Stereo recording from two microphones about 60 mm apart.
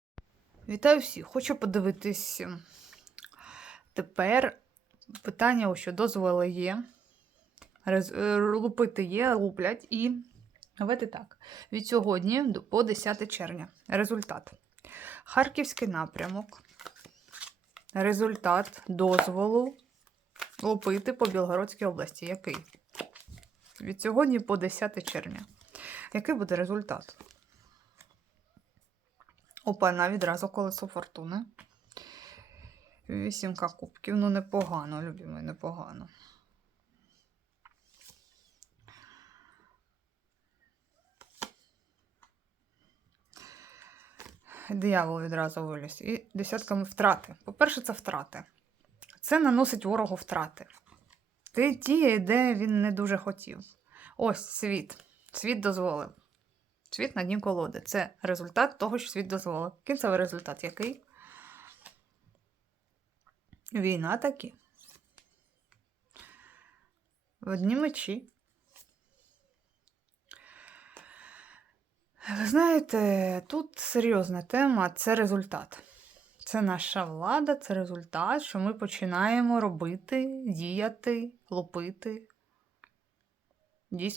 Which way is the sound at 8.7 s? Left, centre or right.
Right.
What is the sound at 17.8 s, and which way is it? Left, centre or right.
Speech, right.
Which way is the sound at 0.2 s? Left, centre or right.
Centre.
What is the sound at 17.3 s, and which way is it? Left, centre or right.
Scissors, right.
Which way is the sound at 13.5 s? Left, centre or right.
Right.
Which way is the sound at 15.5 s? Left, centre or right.
Centre.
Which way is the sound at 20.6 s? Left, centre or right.
Centre.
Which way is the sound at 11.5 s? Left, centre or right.
Right.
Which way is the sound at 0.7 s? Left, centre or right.
Centre.